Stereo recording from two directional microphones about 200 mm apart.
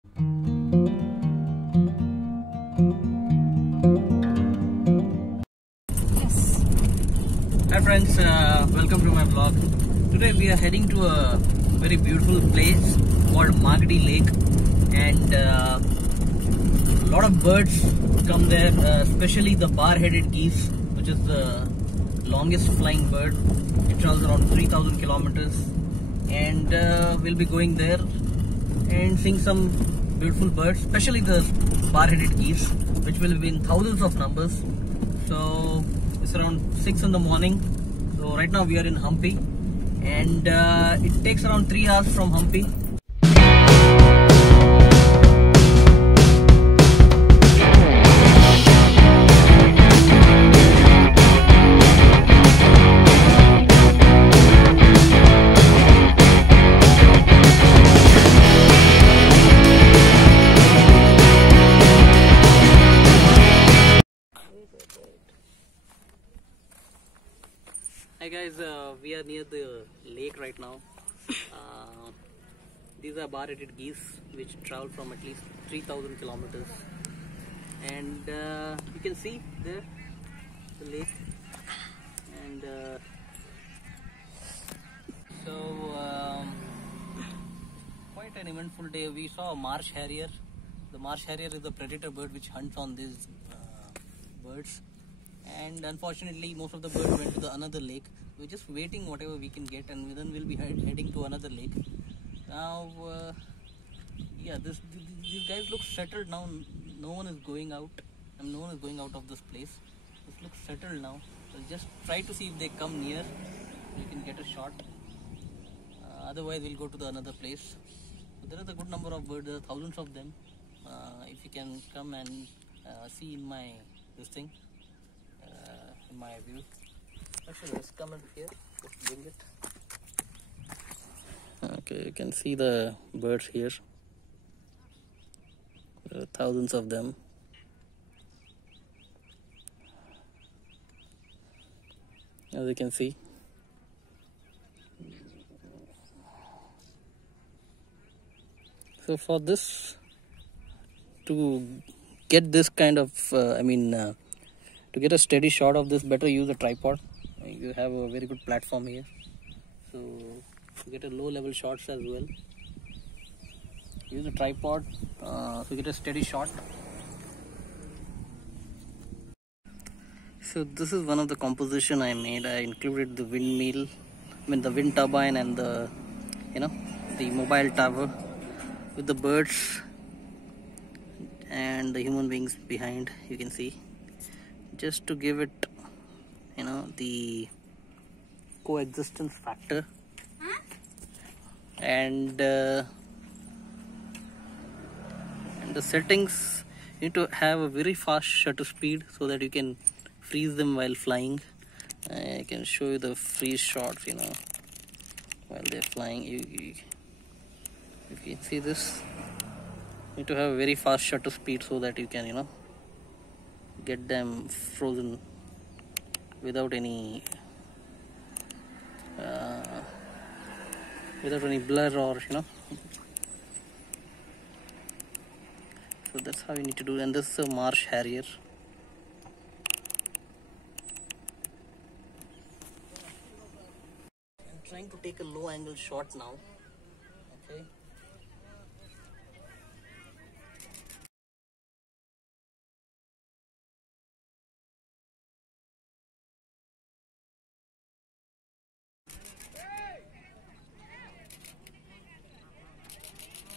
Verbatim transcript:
Hi friends, uh, welcome to my vlog. Today we are heading to a very beautiful place called Magadi Lake, and uh, a lot of birds come there, uh, especially the bar-headed geese, which is the longest flying bird. It travels around three thousand kilometers, and uh, we'll be going there and seeing some beautiful birds, especially the bar-headed geese, which will be in thousands of numbers. So it's around six in the morning. So right now we are in Hampi, and uh, it takes around three hours from Hampi. Hi guys, uh, we are near the lake right now. Uh, these are bar-headed geese which travel from at least three thousand kilometers, and uh, you can see there the lake. And uh, so um, quite an eventful day. We saw a marsh harrier. The marsh harrier is a predator bird which hunts on these uh, birds. And unfortunately most of the birds went to the another lake. We're just waiting whatever we can get, and then we'll be head, heading to another lake. Now uh, yeah, this these guys look settled now. No one is going out, and no one is going out of this place. This looks settled now. So just try to see if they come near, we can get a shot. Uh, otherwise we'll go to the another place. So there is a good number of birds, there are thousands of them. Uh, if you can come and uh, see in my this thing in my view. Actually, let's come in here, just bring it. Okay, you can see the birds here. There are thousands of them. As you can see. So for this, to get this kind of, uh, I mean, uh, to get a steady shot of this, better use a tripod. You have a very good platform here, so you get a low level shots as well. Use a tripod uh, to get a steady shot. So this is one of the composition I made. I included the windmill, I mean the wind turbine, and the you know the mobile tower with the birds and the human beings behind. You can see, just to give it, you know, the coexistence factor. Huh? And uh, and the settings, you need to have a very fast shutter speed so that you can freeze them while flying. I can show you the freeze shots, you know, while they're flying. You, you, if you see this, you need to have a very fast shutter speed so that you can, you know, get them frozen without any uh, without any blur, or you know. So that's how you need to do. And this is a marsh harrier. I'm trying to take a low angle shot now. Okay.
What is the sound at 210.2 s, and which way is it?
Speech, centre (ahead or behind).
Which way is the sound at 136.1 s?
40° right (ahead or behind).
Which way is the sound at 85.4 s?
10° right (ahead or behind).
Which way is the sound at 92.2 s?
10° right (ahead or behind).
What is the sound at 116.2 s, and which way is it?
Speech, 10° right (ahead or behind).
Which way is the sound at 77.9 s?
5° left (ahead or behind).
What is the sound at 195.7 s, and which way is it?
Speech, centre (ahead or behind).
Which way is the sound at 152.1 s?
45° right (ahead or behind).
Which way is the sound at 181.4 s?
Centre (ahead or behind).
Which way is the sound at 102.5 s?
10° right (ahead or behind).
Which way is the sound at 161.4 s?
40° right (ahead or behind).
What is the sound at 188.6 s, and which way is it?
Speech, 15° left (ahead or behind).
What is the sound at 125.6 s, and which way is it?
Wild animals, 15° right (ahead or behind).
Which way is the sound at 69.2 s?
10° left (ahead or behind).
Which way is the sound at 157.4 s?
55° right (ahead or behind).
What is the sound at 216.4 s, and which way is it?
Speech, centre (ahead or behind).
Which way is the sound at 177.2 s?
5° right (ahead or behind).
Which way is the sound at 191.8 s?
Centre (ahead or behind).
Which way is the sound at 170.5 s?
Centre (ahead or behind).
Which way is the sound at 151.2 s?
35° right (ahead or behind).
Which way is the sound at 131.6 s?
55° right (ahead or behind).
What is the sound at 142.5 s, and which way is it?
Speech, 30° right (ahead or behind).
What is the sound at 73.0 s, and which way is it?
Speech, centre (ahead or behind).